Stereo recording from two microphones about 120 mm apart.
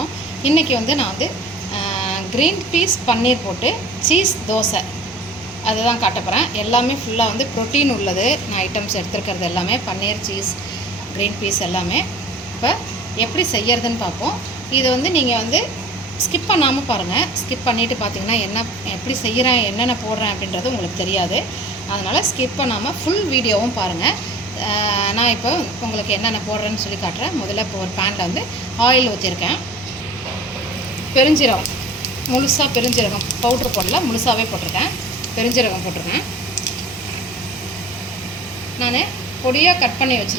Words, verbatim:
இன்றைக்கி வந்து நான் வந்து க்ரீன் பீஸ் பன்னீர் போட்டு சீஸ் தோசை அதுதான் காட்ட போகிறேன். எல்லாமே ஃபுல்லாக வந்து ப்ரோட்டீன் உள்ளது. நான் ஐட்டம்ஸ் எடுத்துருக்கிறது எல்லாமே பன்னீர், சீஸ், க்ரீன் பீஸ் எல்லாமே. இப்போ எப்படி செய்யறதுன்னு பார்ப்போம். இதை வந்து நீங்கள் வந்து ஸ்கிப் பண்ணாமல் பாருங்கள். ஸ்கிப் பண்ணிவிட்டு பார்த்தீங்கன்னா என்ன எப்படி செய்கிறேன், என்னென்ன போடுறேன் அப்படின்றது உங்களுக்கு தெரியாது. அதனால் ஸ்கிப் பண்ணாமல் ஃபுல் வீடியோவும் பாருங்கள். நான் இப்போ உங்களுக்கு என்னென்ன போடுறேன்னு சொல்லி காட்டுறேன். முதல்ல இப்போ ஒரு பேனில் வந்து ஆயில் ஊற்றிருக்கேன். பெருஞ்சீரகம் முழுசாக, பெருஞ்சீரகம் பவுட்ரு போடல, முழுசாகவே போட்டிருக்கேன். பெருஞ்சீரகம் போட்டிருக்கேன். நான் பொடியாக கட் பண்ணி வச்சுருக்கேன்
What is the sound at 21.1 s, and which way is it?
A woman's voice, 60° left (ahead or behind).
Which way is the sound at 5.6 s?
70° left (ahead or behind).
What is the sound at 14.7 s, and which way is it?
A woman's voice, 55° left (ahead or behind).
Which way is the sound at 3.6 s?
65° left (ahead or behind).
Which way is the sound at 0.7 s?
60° left (ahead or behind).